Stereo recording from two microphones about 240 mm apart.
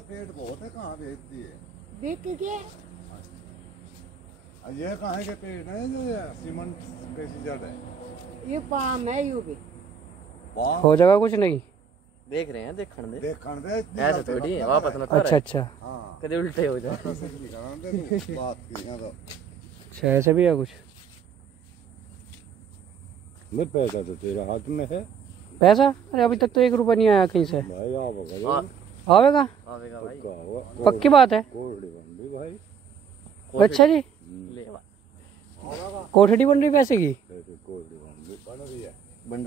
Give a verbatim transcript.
पेट बहुत है, कहाँ भेज दिए? देख के क्या? ये कहाँ के पेड़ है जो सीमेंट कैसी जड़ है? ये पाम है यू भी। हो जाएगा कुछ नहीं? देख रहे हैं, देखने दे। देखने दे। ऐसे थोड़ी है, वापस ना कर। अच्छा अच्छा। हाँ। कभी उल्टे हो जाए। बात की ना तो। अच्छा ऐसे भी है कुछ? मैं पैसा तो तेरे हाथ में है। पैसा? अरे अभी तक तो एक रुपया नहीं आया कहीं से। भाई आवेगा। आवेगा? आवेगा भाई। पक्की बात है? भाई। अच्छा जी। कोठड़ी बन रही पैसे की?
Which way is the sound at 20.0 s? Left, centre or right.
Centre.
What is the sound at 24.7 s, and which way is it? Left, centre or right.
Speech, left.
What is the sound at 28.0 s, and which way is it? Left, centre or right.
Speech, left.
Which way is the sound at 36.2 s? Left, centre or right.
Centre.